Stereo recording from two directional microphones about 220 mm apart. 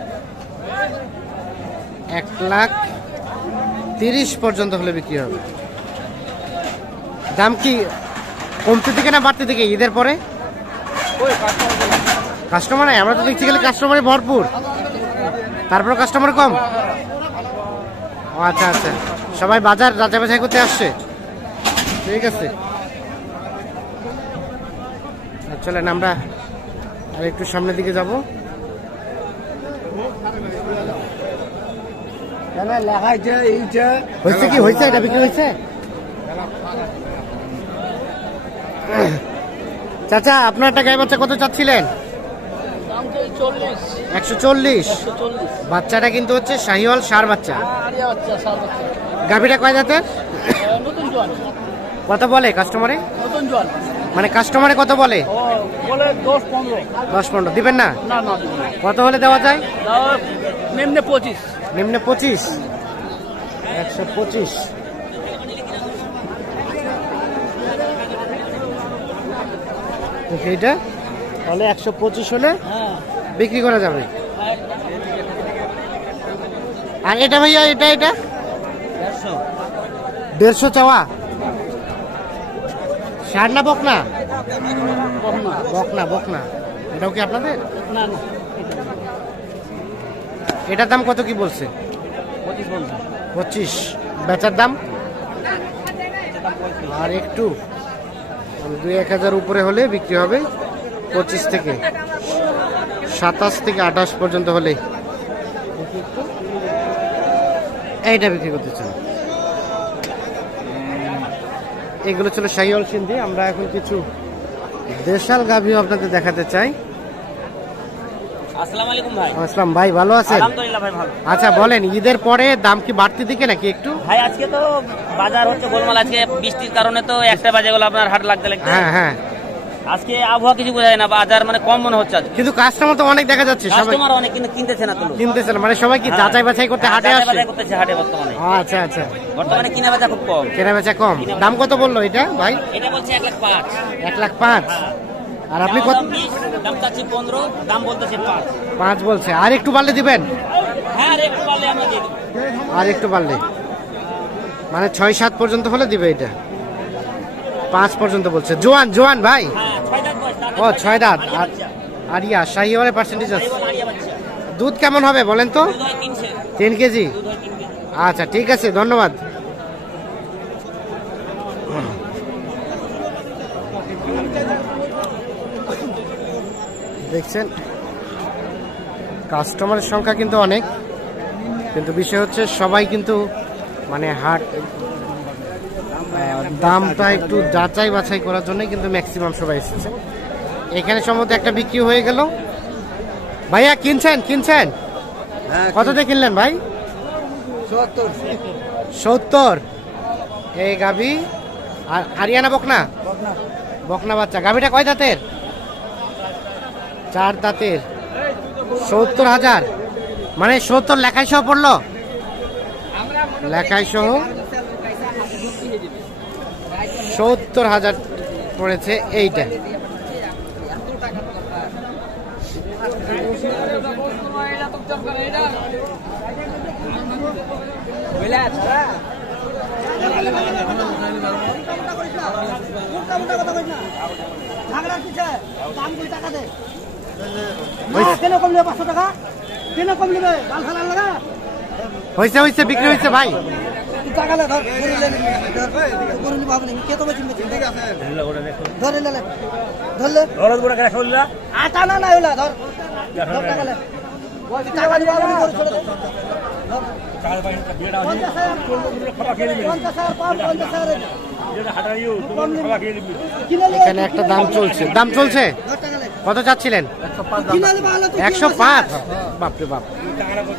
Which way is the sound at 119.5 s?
10° left (ahead or behind).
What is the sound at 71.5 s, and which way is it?
Speech, 25° left (ahead or behind).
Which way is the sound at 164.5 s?
Centre (ahead or behind).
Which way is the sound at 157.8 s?
5° right (ahead or behind).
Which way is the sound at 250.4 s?
15° left (ahead or behind).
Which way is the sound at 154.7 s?
5° right (ahead or behind).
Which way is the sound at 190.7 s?
Centre (ahead or behind).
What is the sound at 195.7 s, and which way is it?
Speech, 5° left (ahead or behind).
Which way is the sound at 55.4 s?
10° left (ahead or behind).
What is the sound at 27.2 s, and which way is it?
Speech, 10° left (ahead or behind).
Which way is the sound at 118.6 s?
25° left (ahead or behind).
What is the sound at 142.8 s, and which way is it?
Speech, 30° right (ahead or behind).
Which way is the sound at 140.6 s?
Centre (ahead or behind).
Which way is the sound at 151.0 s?
25° right (ahead or behind).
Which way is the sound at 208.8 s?
Centre (ahead or behind).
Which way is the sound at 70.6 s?
Centre (ahead or behind).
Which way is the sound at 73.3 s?
Centre (ahead or behind).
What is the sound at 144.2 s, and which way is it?
Speech, centre (ahead or behind).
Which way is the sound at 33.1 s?
50° left (ahead or behind).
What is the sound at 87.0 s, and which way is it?
A man's voice, centre (ahead or behind).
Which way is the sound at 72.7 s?
30° left (ahead or behind).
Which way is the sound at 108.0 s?
5° right (ahead or behind).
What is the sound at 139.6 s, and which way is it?
Speech, 15° right (ahead or behind).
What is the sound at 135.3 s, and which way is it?
Speech, centre (ahead or behind).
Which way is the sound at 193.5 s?
Centre (ahead or behind).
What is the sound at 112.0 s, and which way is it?
Speech, 5° right (ahead or behind).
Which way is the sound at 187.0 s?
5° left (ahead or behind).